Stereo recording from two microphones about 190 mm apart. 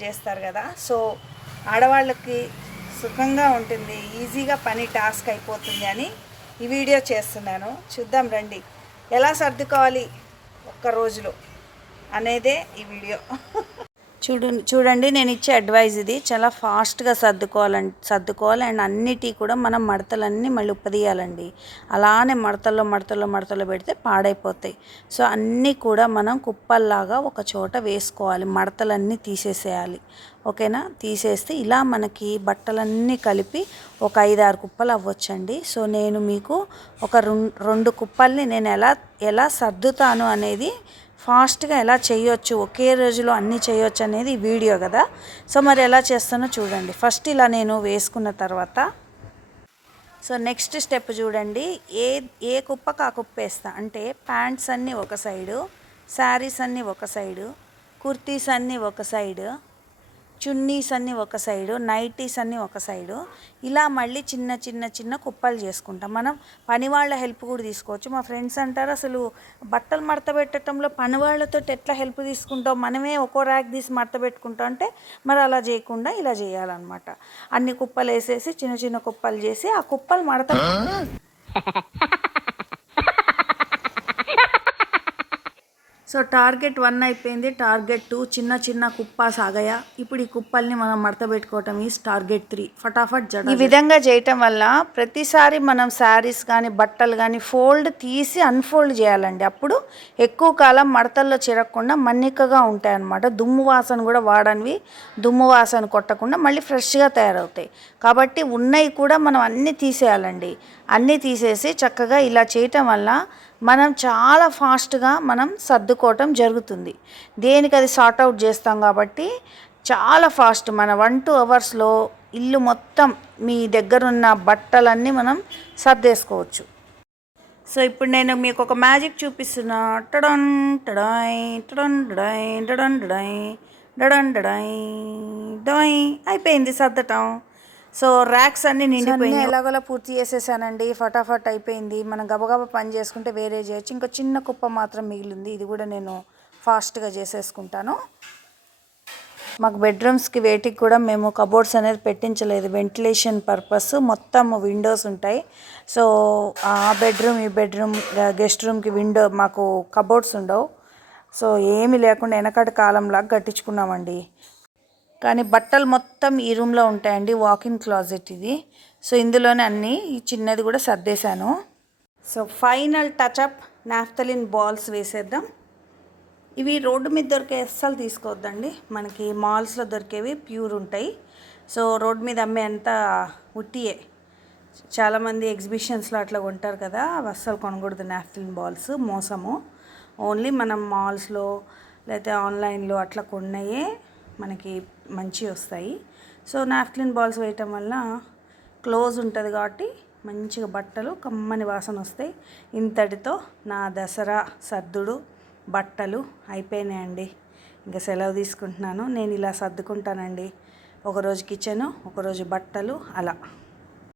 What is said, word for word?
చేస్తారు కదా, సో ఆడవాళ్ళకి సుఖంగా ఉంటుంది, ఈజీగా పని టాస్క్ అయిపోతుంది అని ఈ వీడియో చేస్తున్నాను. చూద్దాం రండి ఎలా సర్దుకోవాలి ఒక్క రోజులో అనేదే ఈ వీడియో. చూడు చూడండి నేను ఇచ్చే అడ్వైజ్ ఇది. చాలా ఫాస్ట్గా సర్దుకోవాలండి సర్దుకోవాలి అండ్ అన్నిటి కూడా మనం మడతలన్నీ మళ్ళీ ఉప్పదీయాలండి. అలానే మడతల్లో మడతల్లో మడతల్లో పెడితే పాడైపోతాయి. సో అన్నీ కూడా మనం కుప్పల్లాగా ఒక చోట వేసుకోవాలి, మడతలన్నీ తీసేసేయాలి. ఓకేనా, తీసేస్తే ఇలా మనకి బట్టలన్నీ కలిపి ఒక ఐదు ఆరు కుప్పలు అవ్వచ్చండి. సో నేను మీకు ఒక రెండు కుప్పల్ని నేను ఎలా ఎలా సర్దుతాను అనేది, ఫాస్ట్గా ఎలా చేయొచ్చు, ఒకే రోజులో అన్నీ చేయొచ్చు అనేది వీడియో కదా. సో మరి ఎలా చేస్తానో చూడండి. ఫస్ట్ ఇలా నేను వేసుకున్న తర్వాత సో నెక్స్ట్ స్టెప్ చూడండి, ఏ ఏ కుప్పకు ఆ కుప్ప వేస్తా అంటే ప్యాంట్స్ అన్నీ ఒక సైడు, శారీస్ అన్నీ ఒక సైడు, కుర్తీస్ అన్నీ ఒక సైడు, చున్నీస్ అన్నీ ఒక సైడు, నైటీస్ అన్నీ ఒక సైడు, ఇలా మళ్ళీ చిన్న చిన్న చిన్న కుప్పలు చేసుకుంటాం. మనం పని వాళ్ళ హెల్ప్ కూడా తీసుకోవచ్చు. మా ఫ్రెండ్స్ అంటారు అసలు బట్టలు మడత పెట్టడంలో పని వాళ్ళతో ఎట్లా హెల్ప్ తీసుకుంటాం, మనమే ఒక్కో ర్యాక్ తీసి మడత పెట్టుకుంటాం అంటే మరి అలా చేయకుండా ఇలా చేయాలన్నమాట. అన్ని కుప్పలు వేసేసి చిన్న చిన్న కుప్పలు చేసి ఆ కుప్పలు మడత సో టార్గెట్ వన్ అయిపోయింది. టార్గెట్ టూ చిన్న చిన్న కుప్ప సాగయా. ఇప్పుడు ఈ కుప్పల్ని మనం మడత పెట్టుకోవటం ఈజ్ టార్గెట్ త్రీ. ఫటాఫట్ జడ. ఈ విధంగా చేయటం వల్ల ప్రతిసారి మనం శారీస్ కానీ బట్టలు కానీ ఫోల్డ్ తీసి అన్ఫోల్డ్ చేయాలండి. అప్పుడు ఎక్కువ కాలం మడతల్లో చిరగకుండా మన్నికగా ఉంటాయి అన్నమాట. దుమ్ము వాసన కూడా వాడనివి, దుమ్ము వాసన కొట్టకుండా మళ్ళీ ఫ్రెష్గా తయారవుతాయి. కాబట్టి ఉన్నవి కూడా మనం అన్నీ తీసేయాలండి. అన్నీ తీసేసి చక్కగా ఇలా చేయటం వల్ల మనం చాలా ఫాస్ట్గా మనం సర్దుకోవటం జరుగుతుంది. దేనికి అది సార్ట్ అవుట్ చేస్తాం కాబట్టి చాలా ఫాస్ట్. మన వన్ టూ అవర్స్లో ఇల్లు మొత్తం మీ దగ్గరున్న బట్టలన్నీ మనం సర్దేసుకోవచ్చు. సో ఇప్పుడు నేను మీకు ఒక మ్యాజిక్ చూపిస్తున్నా. టడన్ టడాయ్ టడన్ డడాయ్ డడన్ డడాయ్ డడన్ డడాయ్ డోయ్ అయిపోయింది సర్దటం. సో ర్యాక్స్ అన్నీ నిండిపోయినాయి. ఎలాగోలా పూర్తి చేసేసానండి, ఫటాఫట్ అయిపోయింది. మనం గబగబా పని చేసుకుంటే వేరే చేయొచ్చు. ఇంకా చిన్న కుప్ప మాత్రం మిగిలింది, ఇది కూడా నేను ఫాస్ట్గా చేసేసుకుంటాను. మాకు బెడ్రూమ్స్కి వేటికి కూడా మేము కబోర్డ్స్ అనేది పెట్టించలేదు, వెంటిలేషన్ పర్పస్. మొత్తం విండోస్ ఉంటాయి. సో ఆ బెడ్రూమ్ ఈ బెడ్రూమ్ గెస్ట్ రూమ్కి విండో మాకు కబోర్డ్స్ ఉండవు. సో ఏమీ లేకుండా వెనకటి కాలంలాగా కట్టించుకున్నామండి. కానీ బట్టలు మొత్తం ఈ రూమ్లో ఉంటాయండి, వాకింగ్ క్లాజెట్ ఇది. సో ఇందులోనే అన్నీ ఈ చిన్నది కూడా సర్దేశాను. So final touch up naphthalene balls వేసేద్దాం. ఇవి రోడ్డు మీద దొరికే అస్సలు తీసుకోవద్దండి, మనకి మాల్స్లో దొరికేవి ప్యూర్ ఉంటాయి. సో రోడ్డు మీద అమ్మే అంత ఉట్టియే. చాలామంది ఎగ్జిబిషన్స్లో అట్లా కొంటారు కదా, అవి అస్సలు కొనకూడదు. నాఫ్థలిన్ బాల్స్ మోసము. ఓన్లీ మనం మాల్స్లో లేకపోతే ఆన్లైన్లో అట్లా కొన్నాయే మనకి మంచి వస్తాయి. సో నాఫ్థలిన్ బాల్స్ వేయటం వల్ల క్లోజ్ ఉంటుంది కాబట్టి మంచిగా బట్టలు కమ్మని వాసన వస్తాయి. ఇంతటితో నా దసరా సర్దుడు బట్టలు అయిపోయినాయండి. ఇంకా సెలవు తీసుకుంటున్నాను. నేను ఇలా సర్దుకుంటానండి, ఒకరోజు కిచెను ఒకరోజు బట్టలు అలా.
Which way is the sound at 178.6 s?
Centre (ahead or behind).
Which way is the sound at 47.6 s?
Centre (ahead or behind).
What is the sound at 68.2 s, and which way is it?
A woman's voice, 15° right (ahead or behind).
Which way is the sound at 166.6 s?
Centre (ahead or behind).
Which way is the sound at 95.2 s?
Centre (ahead or behind).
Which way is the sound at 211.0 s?
Centre (ahead or behind).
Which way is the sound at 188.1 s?
5° right (ahead or behind).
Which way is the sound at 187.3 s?
5° right (ahead or behind).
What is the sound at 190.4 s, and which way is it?
A woman's voice, centre (ahead or behind).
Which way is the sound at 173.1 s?
20° left (ahead or behind).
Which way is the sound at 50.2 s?
5° right (ahead or behind).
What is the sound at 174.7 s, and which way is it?
A woman's voice, centre (ahead or behind).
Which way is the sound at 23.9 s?
Centre (ahead or behind).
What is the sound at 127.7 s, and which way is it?
A woman's voice, 10° right (ahead or behind).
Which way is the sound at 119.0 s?
Centre (ahead or behind).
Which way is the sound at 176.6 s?
5° left (ahead or behind).